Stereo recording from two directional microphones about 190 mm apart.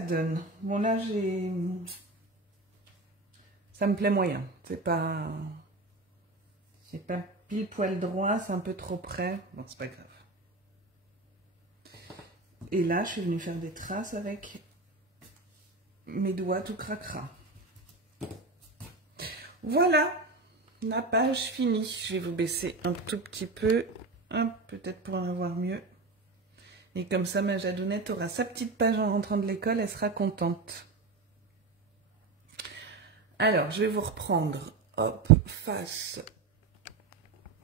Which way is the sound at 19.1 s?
50° right (ahead or behind).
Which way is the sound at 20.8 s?
60° right (ahead or behind).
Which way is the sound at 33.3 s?
55° right (ahead or behind).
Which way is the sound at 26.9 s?
65° right (ahead or behind).